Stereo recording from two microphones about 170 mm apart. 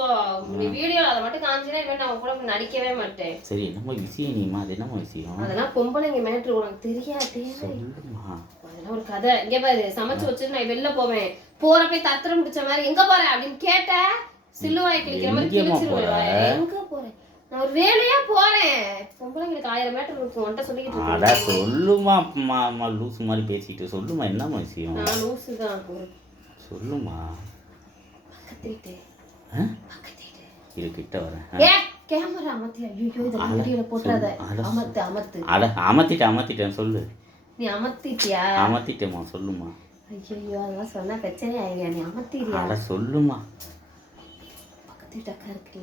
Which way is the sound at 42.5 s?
15° right (ahead or behind).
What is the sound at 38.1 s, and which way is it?
Speech, 15° right (ahead or behind).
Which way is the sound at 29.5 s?
20° right (ahead or behind).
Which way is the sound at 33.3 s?
20° right (ahead or behind).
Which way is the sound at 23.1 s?
20° right (ahead or behind).